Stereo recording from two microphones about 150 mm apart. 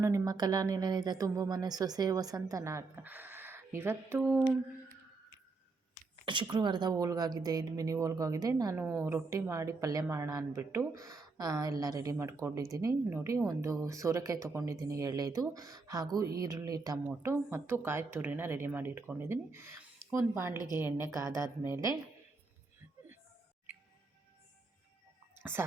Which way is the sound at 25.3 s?
15° right (ahead or behind).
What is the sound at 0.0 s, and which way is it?
Speech, 25° right (ahead or behind).